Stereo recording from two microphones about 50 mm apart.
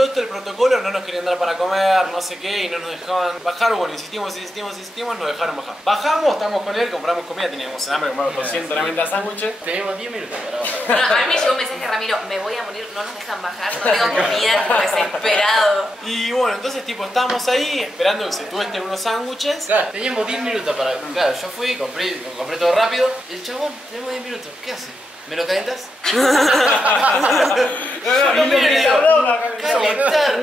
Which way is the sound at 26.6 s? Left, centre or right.
Right.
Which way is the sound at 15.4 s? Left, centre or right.
Centre.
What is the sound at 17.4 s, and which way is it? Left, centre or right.
Speech, centre.